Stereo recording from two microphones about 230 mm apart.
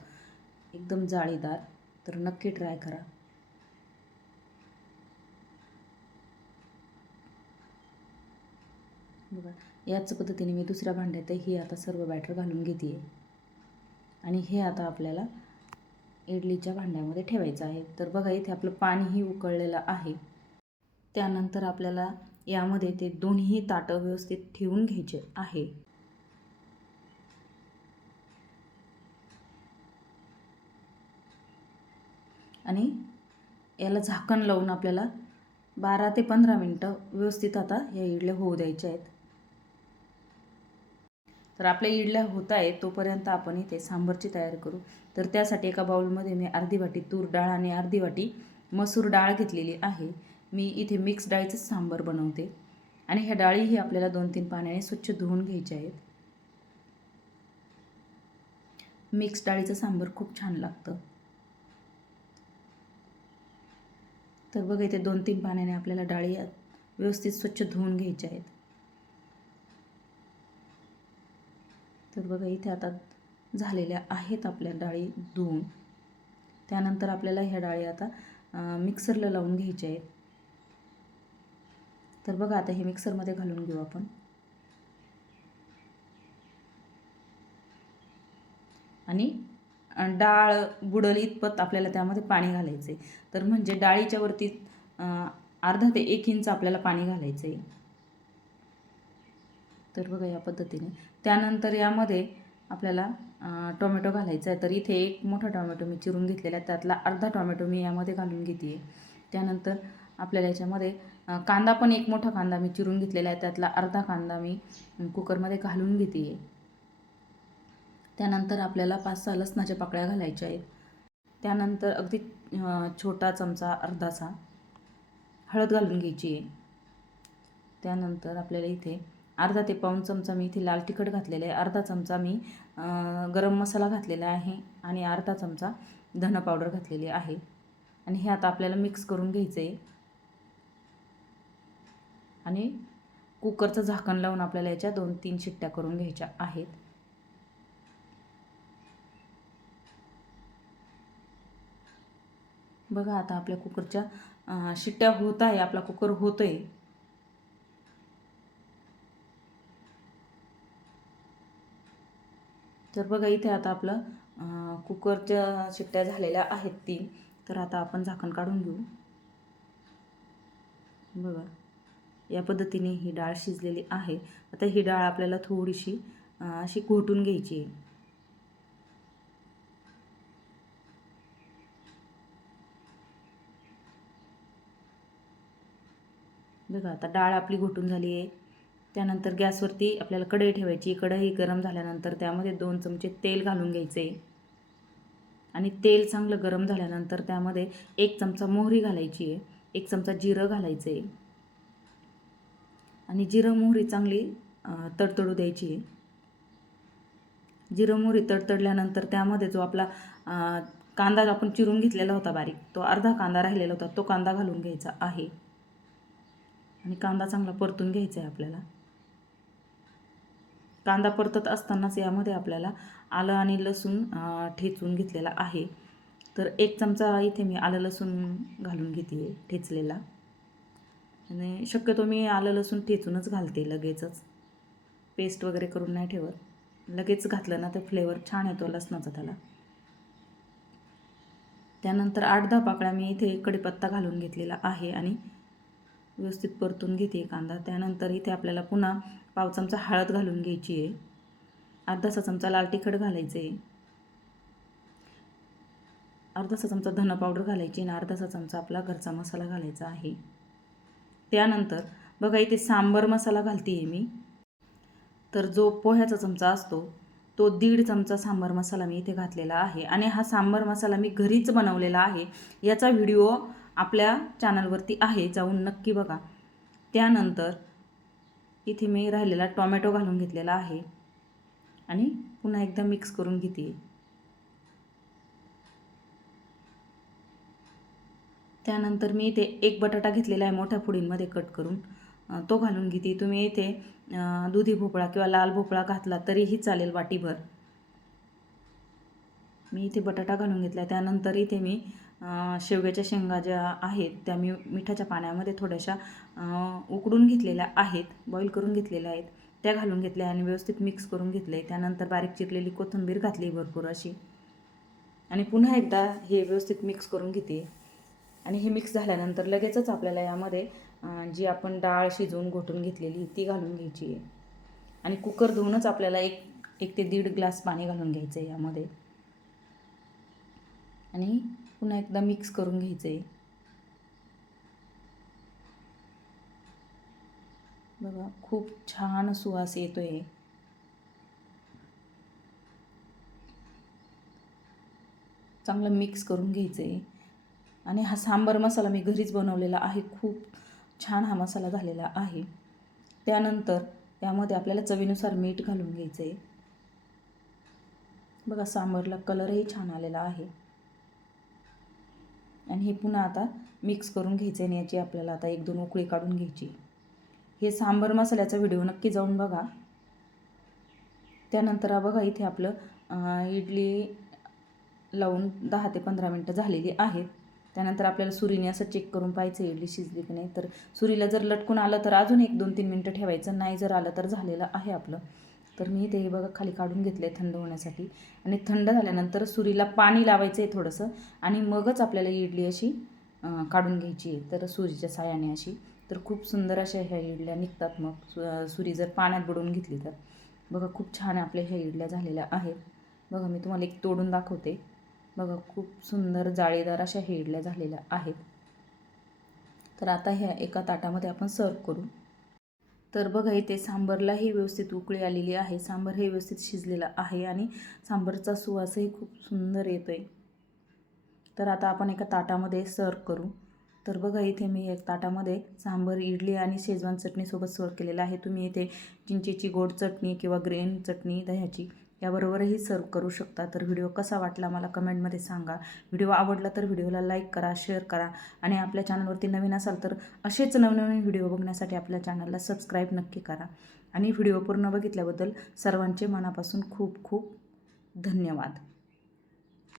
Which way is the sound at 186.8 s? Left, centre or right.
Centre.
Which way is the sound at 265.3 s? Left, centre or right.
Centre.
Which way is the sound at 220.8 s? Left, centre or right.
Centre.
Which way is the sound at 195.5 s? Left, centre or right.
Centre.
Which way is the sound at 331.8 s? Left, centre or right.
Centre.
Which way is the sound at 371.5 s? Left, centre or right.
Centre.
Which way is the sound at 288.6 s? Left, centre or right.
Centre.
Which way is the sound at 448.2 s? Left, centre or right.
Centre.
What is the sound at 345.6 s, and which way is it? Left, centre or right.
A woman's voice, centre.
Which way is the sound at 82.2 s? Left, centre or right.
Centre.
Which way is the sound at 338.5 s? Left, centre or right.
Centre.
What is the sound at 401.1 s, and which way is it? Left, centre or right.
A woman's voice, centre.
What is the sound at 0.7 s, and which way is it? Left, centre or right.
A woman's voice, centre.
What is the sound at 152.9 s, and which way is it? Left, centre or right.
A woman's voice, centre.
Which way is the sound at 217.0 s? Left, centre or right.
Centre.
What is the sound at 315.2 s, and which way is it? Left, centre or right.
A woman's voice, centre.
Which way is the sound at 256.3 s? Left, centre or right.
Centre.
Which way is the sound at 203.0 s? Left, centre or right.
Centre.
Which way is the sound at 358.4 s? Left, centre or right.
Centre.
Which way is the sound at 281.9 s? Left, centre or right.
Centre.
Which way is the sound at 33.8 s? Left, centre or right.
Centre.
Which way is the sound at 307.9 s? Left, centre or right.
Centre.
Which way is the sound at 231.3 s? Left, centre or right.
Centre.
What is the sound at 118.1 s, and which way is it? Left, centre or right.
Speech, centre.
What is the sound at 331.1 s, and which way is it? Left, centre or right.
A woman's voice, centre.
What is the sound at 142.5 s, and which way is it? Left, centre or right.
A woman's voice, centre.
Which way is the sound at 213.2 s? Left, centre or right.
Centre.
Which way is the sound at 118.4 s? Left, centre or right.
Centre.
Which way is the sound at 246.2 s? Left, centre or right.
Centre.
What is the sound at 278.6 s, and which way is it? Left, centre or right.
A woman's voice, centre.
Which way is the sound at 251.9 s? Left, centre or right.
Centre.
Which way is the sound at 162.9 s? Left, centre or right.
Centre.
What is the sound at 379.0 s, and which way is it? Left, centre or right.
A woman's voice, centre.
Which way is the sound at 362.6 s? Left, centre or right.
Centre.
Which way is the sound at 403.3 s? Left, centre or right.
Centre.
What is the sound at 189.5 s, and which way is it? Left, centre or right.
Speech, centre.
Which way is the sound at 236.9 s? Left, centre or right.
Centre.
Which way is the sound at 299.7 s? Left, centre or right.
Centre.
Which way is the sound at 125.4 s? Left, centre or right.
Centre.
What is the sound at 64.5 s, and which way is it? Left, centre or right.
A woman's voice, centre.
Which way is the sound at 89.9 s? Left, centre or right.
Centre.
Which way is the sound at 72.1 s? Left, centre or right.
Centre.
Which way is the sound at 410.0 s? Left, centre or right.
Centre.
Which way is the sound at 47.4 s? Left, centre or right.
Centre.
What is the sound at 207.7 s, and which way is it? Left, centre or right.
Speech, centre.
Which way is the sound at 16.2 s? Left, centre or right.
Centre.